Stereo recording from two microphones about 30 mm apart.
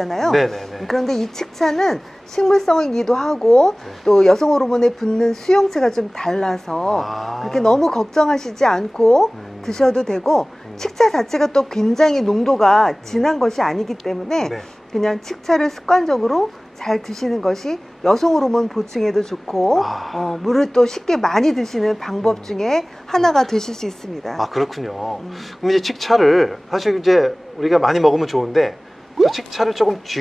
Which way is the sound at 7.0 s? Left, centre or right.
Centre.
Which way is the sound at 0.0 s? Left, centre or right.
Centre.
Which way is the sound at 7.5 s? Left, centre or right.
Centre.